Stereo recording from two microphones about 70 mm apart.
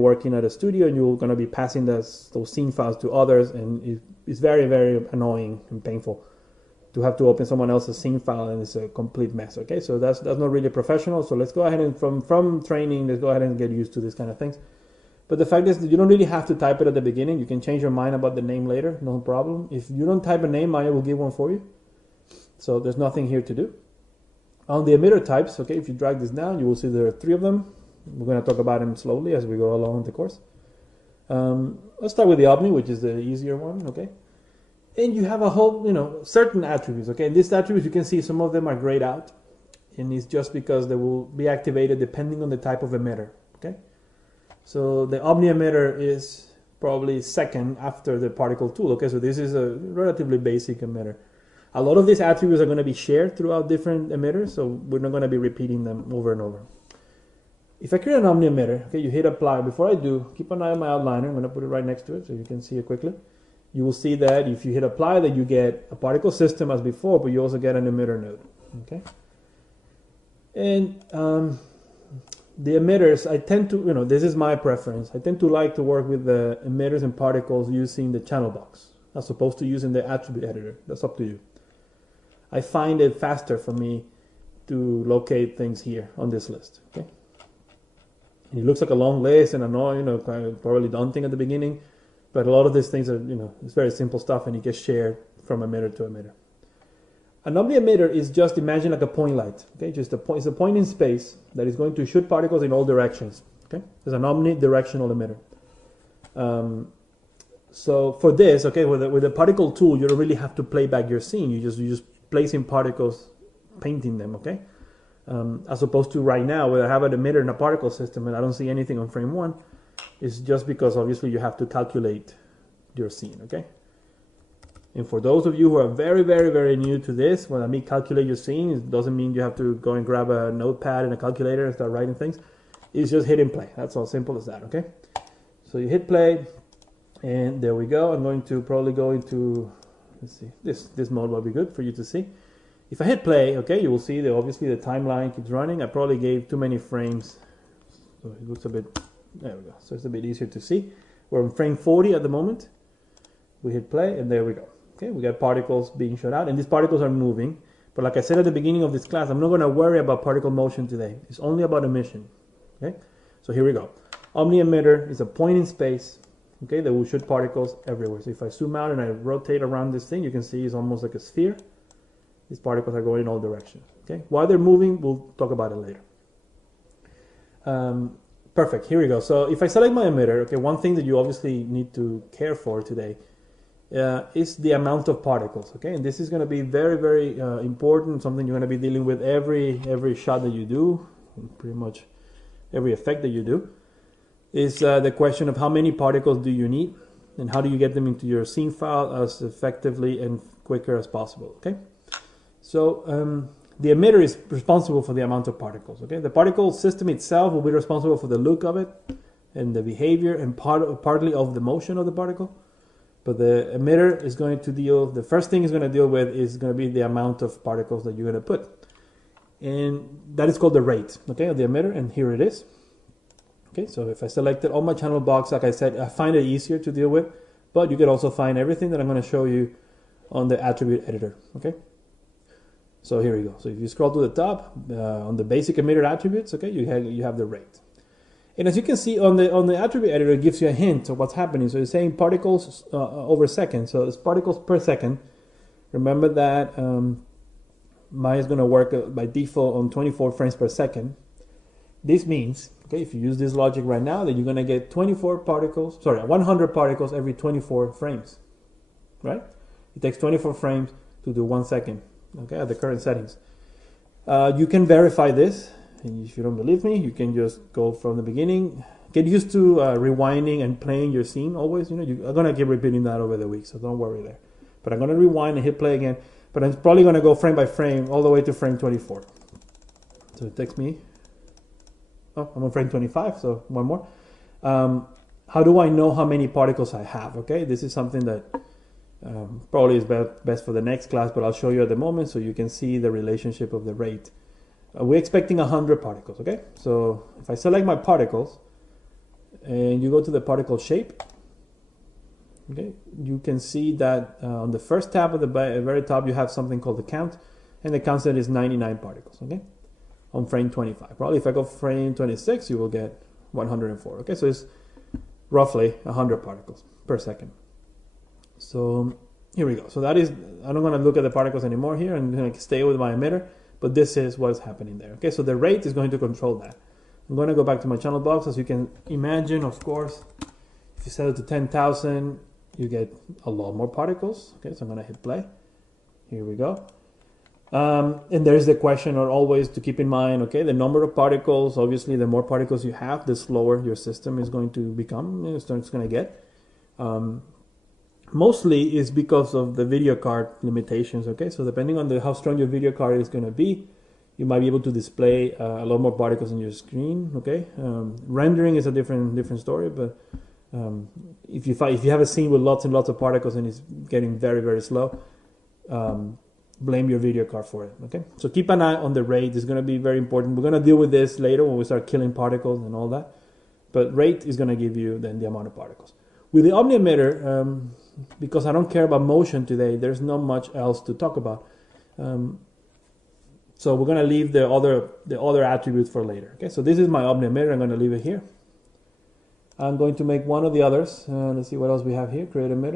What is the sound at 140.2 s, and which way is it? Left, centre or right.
A man's voice, centre.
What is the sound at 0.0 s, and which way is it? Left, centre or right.
Speech, centre.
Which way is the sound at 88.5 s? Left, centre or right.
Centre.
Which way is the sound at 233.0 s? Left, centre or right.
Centre.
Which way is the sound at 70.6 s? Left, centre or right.
Centre.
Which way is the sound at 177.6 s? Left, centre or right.
Centre.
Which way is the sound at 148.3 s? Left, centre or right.
Centre.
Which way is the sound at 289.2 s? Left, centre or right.
Centre.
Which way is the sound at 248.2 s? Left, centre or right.
Centre.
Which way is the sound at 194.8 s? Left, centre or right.
Centre.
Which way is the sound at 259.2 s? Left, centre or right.
Centre.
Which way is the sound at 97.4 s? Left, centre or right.
Centre.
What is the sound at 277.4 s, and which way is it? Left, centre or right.
Speech, centre.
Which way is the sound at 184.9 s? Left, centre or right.
Centre.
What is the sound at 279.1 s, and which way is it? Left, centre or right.
Typewriter, left.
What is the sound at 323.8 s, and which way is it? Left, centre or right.
Speech, centre.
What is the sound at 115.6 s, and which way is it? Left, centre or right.
A man's voice, centre.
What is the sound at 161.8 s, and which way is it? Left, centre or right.
Speech, centre.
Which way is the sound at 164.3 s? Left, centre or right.
Centre.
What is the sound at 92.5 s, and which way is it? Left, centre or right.
Speech, centre.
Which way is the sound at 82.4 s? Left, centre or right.
Centre.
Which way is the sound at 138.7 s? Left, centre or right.
Centre.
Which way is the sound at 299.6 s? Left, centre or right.
Centre.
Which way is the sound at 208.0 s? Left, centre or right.
Centre.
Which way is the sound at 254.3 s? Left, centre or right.
Centre.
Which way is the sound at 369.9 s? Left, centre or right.
Centre.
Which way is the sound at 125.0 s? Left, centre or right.
Centre.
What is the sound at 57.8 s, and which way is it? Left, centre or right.
Speech, centre.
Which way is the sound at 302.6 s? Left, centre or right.
Centre.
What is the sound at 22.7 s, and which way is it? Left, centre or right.
Speech, centre.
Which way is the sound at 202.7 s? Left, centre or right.
Centre.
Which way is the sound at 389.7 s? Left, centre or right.
Centre.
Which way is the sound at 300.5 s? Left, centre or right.
Centre.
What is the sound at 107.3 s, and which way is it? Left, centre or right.
Speech, centre.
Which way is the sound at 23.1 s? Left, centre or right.
Centre.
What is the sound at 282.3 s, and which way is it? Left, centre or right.
Speech, centre.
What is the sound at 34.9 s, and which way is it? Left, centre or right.
A man's voice, centre.